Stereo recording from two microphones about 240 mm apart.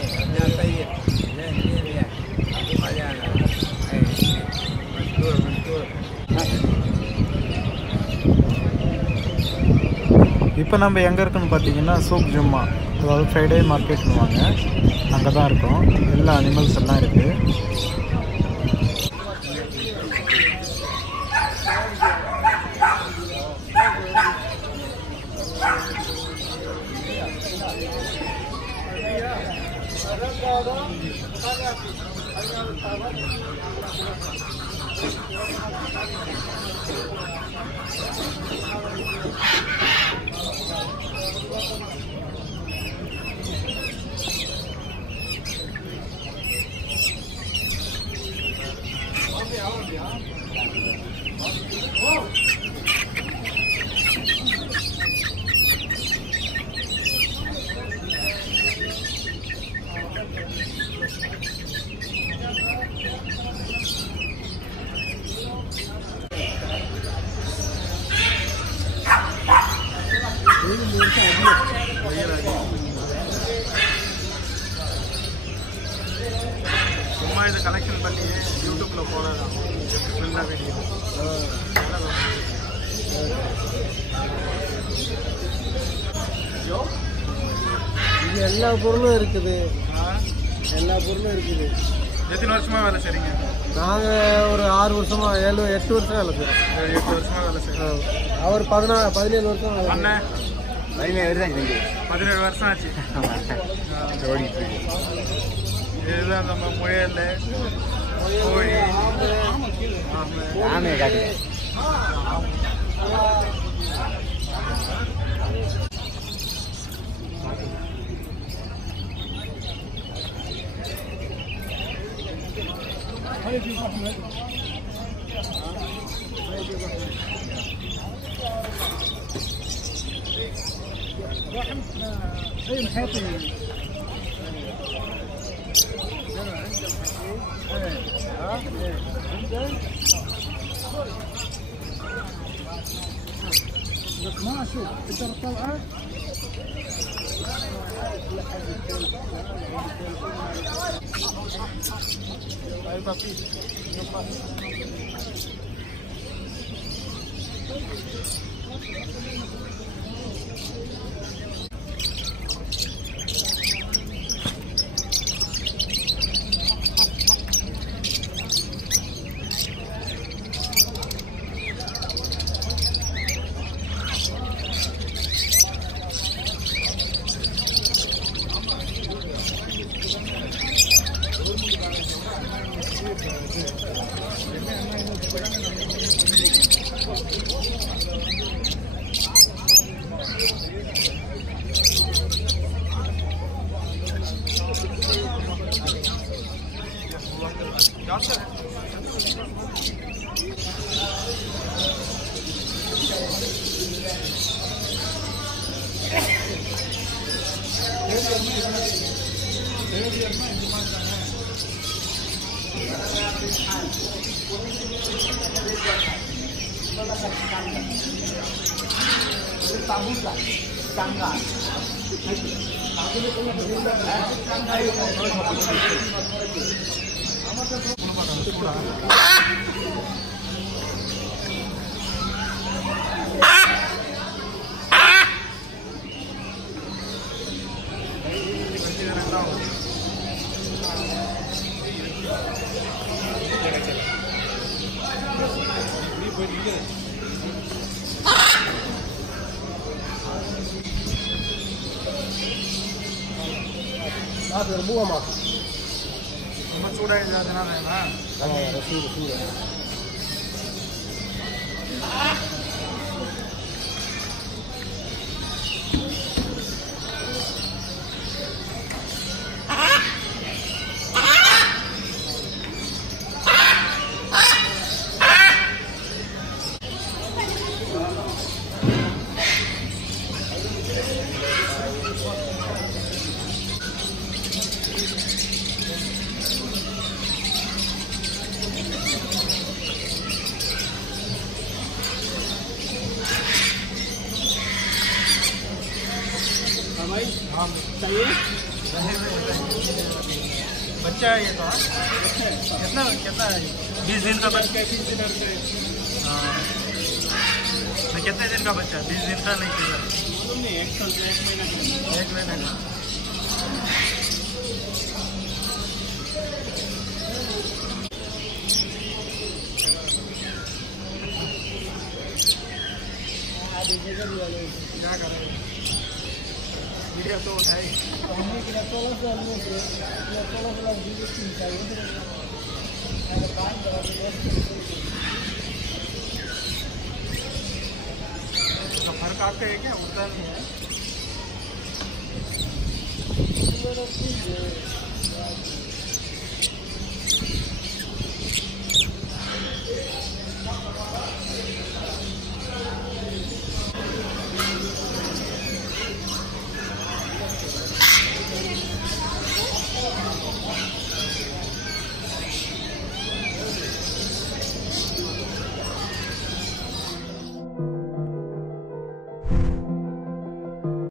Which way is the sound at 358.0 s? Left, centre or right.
Centre.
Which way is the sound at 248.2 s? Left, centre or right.
Right.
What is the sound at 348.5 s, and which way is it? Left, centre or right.
Mouse, right.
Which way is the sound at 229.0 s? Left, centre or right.
Centre.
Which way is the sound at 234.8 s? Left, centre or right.
Centre.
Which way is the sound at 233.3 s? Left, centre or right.
Centre.